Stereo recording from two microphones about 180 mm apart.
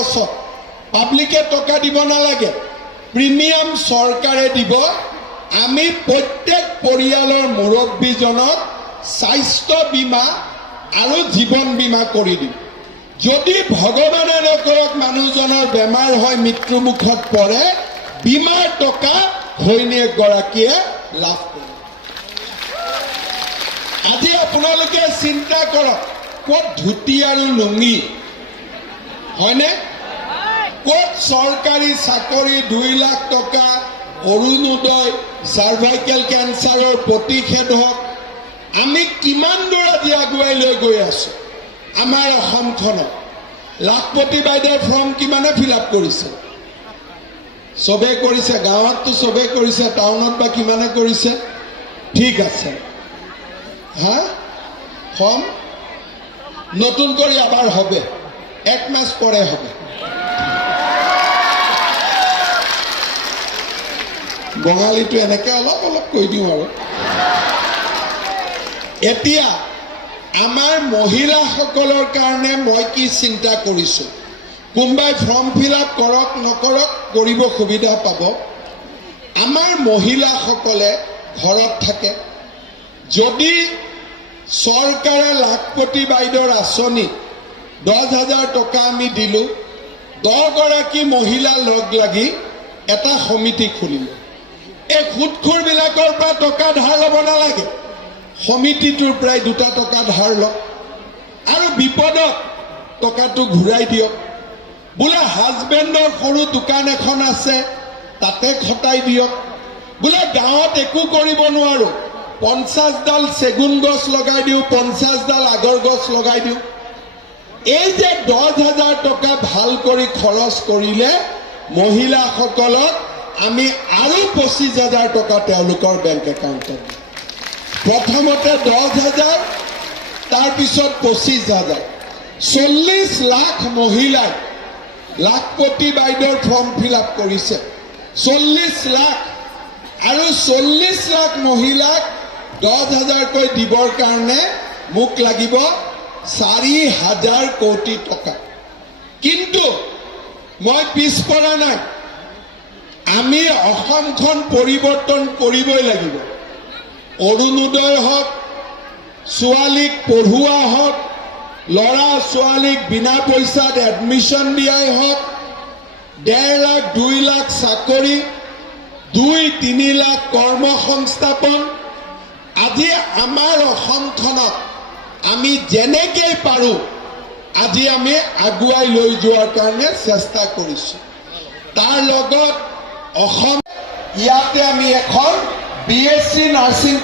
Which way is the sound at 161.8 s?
50° right (ahead or behind).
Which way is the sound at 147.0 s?
80° right.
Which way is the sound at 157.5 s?
45° right (ahead or behind).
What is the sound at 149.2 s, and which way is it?
A man's voice, 45° left (ahead or behind).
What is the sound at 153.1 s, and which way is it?
A man's voice, 45° left (ahead or behind).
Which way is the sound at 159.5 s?
45° right (ahead or behind).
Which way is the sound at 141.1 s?
70° right (ahead or behind).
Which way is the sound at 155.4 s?
45° right (ahead or behind).